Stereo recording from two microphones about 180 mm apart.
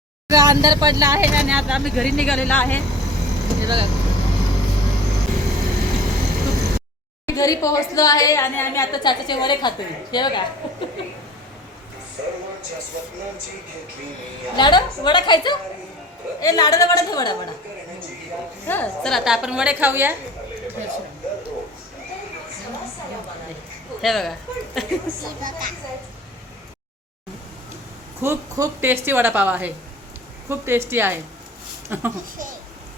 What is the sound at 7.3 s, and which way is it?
A woman's voice, 20° left (ahead or behind).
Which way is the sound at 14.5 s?
25° left (ahead or behind).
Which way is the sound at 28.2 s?
15° right (ahead or behind).